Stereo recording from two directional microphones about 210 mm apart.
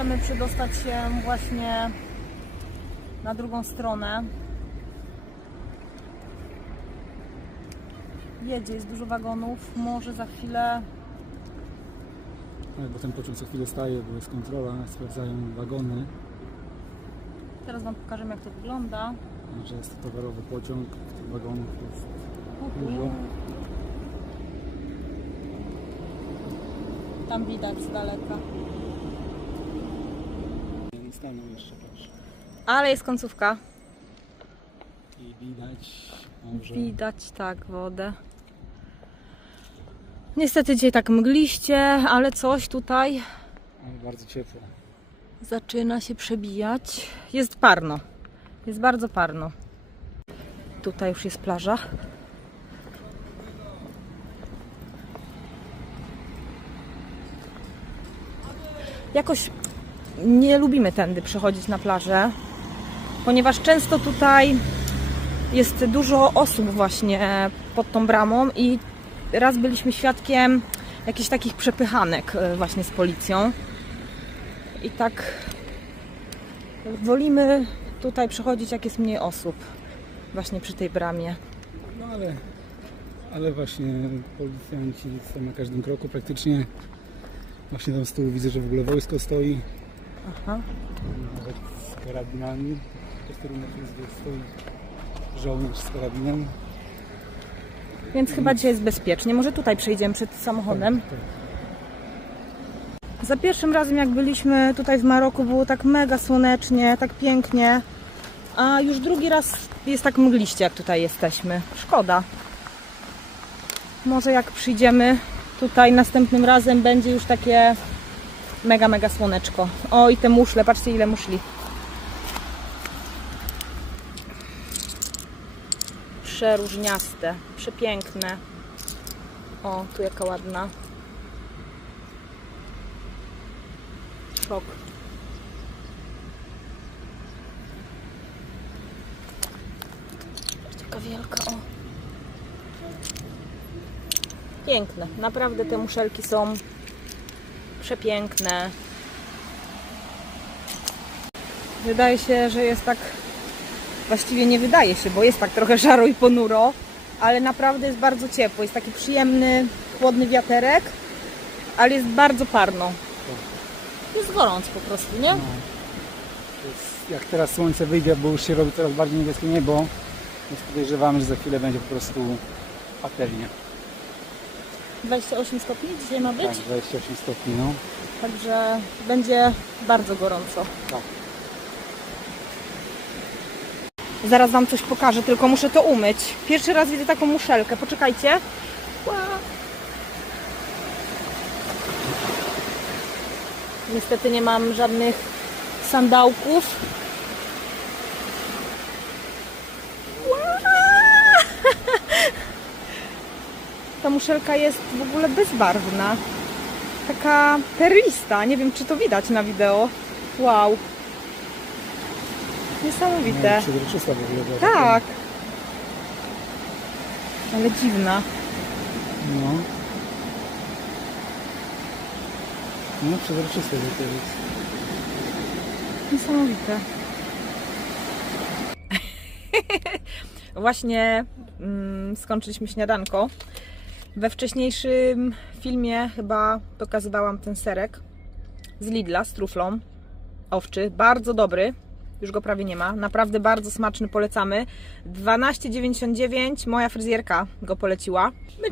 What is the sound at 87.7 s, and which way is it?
Speech, 55° right (ahead or behind).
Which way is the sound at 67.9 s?
5° right (ahead or behind).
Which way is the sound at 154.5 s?
15° left (ahead or behind).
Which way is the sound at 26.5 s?
20° right (ahead or behind).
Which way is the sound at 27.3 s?
20° left (ahead or behind).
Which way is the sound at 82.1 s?
60° right (ahead or behind).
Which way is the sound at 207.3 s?
5° left (ahead or behind).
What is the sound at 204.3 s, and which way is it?
Speech, 5° left (ahead or behind).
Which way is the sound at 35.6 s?
25° left (ahead or behind).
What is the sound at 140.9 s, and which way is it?
Speech, centre (ahead or behind).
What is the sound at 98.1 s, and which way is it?
Speech, 5° right (ahead or behind).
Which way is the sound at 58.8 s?
Centre (ahead or behind).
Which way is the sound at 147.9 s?
Centre (ahead or behind).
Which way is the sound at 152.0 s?
Centre (ahead or behind).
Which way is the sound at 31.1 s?
35° left (ahead or behind).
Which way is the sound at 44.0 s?
50° left (ahead or behind).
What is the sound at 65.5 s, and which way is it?
Speech, 10° right (ahead or behind).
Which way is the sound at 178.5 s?
20° right (ahead or behind).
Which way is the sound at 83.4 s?
55° right (ahead or behind).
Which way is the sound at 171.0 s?
Centre (ahead or behind).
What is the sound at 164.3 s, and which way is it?
Speech, 20° right (ahead or behind).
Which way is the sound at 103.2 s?
10° left (ahead or behind).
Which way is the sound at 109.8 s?
Centre (ahead or behind).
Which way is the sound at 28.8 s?
30° right (ahead or behind).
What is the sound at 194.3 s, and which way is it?
Speech, 5° left (ahead or behind).